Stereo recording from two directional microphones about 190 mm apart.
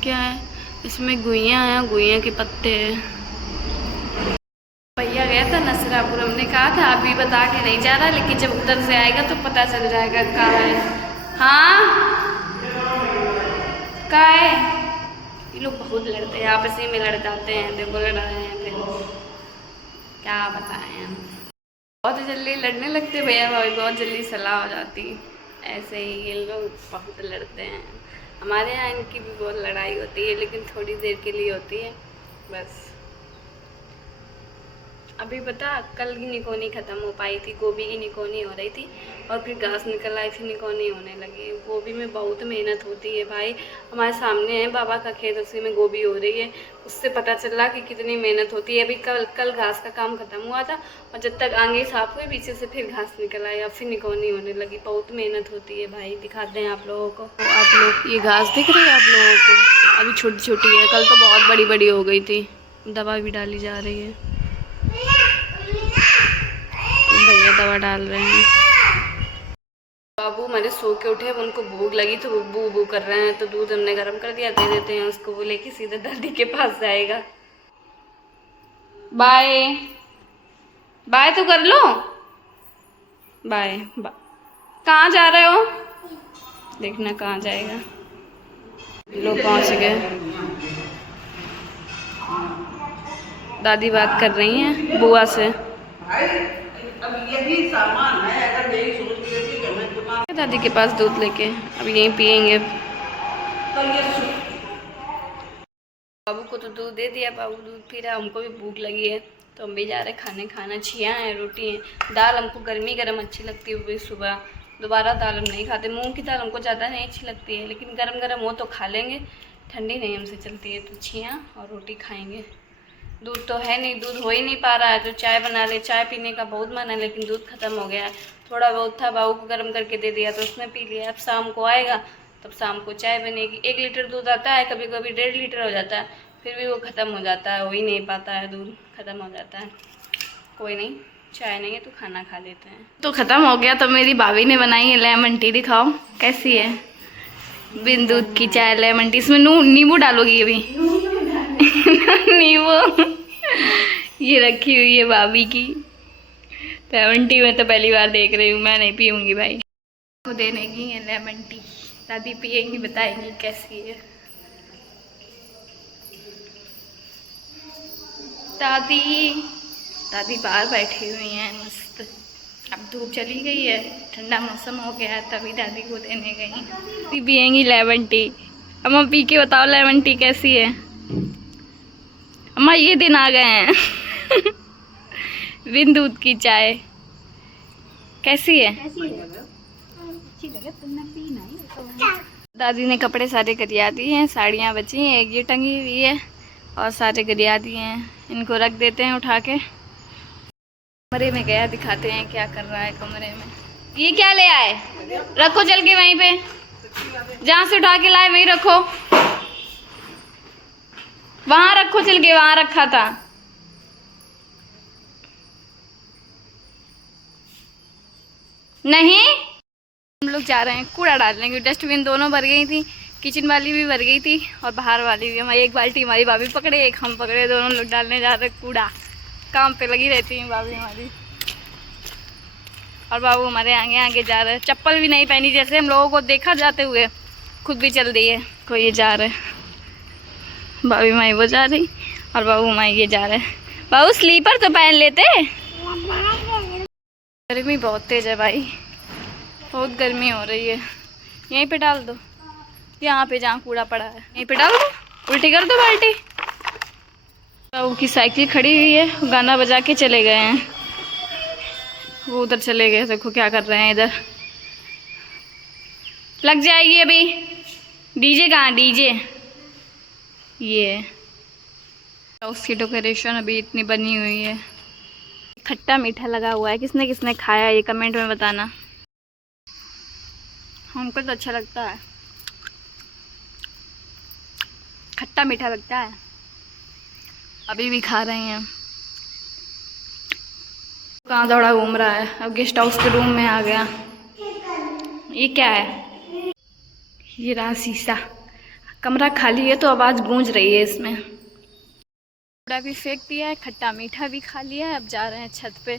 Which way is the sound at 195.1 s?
20° right (ahead or behind).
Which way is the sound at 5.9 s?
Centre (ahead or behind).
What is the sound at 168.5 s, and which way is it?
A woman's voice, centre (ahead or behind).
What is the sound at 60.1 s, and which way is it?
A woman's voice, centre (ahead or behind).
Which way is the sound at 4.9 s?
Centre (ahead or behind).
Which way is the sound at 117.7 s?
Centre (ahead or behind).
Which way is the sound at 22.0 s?
Centre (ahead or behind).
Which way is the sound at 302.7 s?
Centre (ahead or behind).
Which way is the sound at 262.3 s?
5° right (ahead or behind).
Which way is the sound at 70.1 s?
Centre (ahead or behind).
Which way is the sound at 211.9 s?
Centre (ahead or behind).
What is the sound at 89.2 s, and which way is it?
Speech, centre (ahead or behind).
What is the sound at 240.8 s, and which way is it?
A woman's voice, 5° right (ahead or behind).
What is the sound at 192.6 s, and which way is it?
A woman's voice, 5° right (ahead or behind).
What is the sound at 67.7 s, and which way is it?
A woman's voice, centre (ahead or behind).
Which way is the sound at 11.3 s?
Centre (ahead or behind).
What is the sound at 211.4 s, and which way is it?
A woman's voice, centre (ahead or behind).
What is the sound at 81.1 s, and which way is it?
Speech, centre (ahead or behind).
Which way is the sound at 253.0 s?
Centre (ahead or behind).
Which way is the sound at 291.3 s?
5° right (ahead or behind).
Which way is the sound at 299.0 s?
5° left (ahead or behind).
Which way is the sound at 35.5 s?
Centre (ahead or behind).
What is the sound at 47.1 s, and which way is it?
A woman's voice, 5° right (ahead or behind).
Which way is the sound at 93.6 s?
Centre (ahead or behind).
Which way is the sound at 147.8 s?
Centre (ahead or behind).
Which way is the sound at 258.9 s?
5° left (ahead or behind).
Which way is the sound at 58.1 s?
5° right (ahead or behind).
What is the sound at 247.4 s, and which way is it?
A woman's voice, centre (ahead or behind).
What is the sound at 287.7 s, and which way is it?
Speech, centre (ahead or behind).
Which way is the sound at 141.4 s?
5° left (ahead or behind).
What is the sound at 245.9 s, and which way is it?
Speech, 25° left (ahead or behind).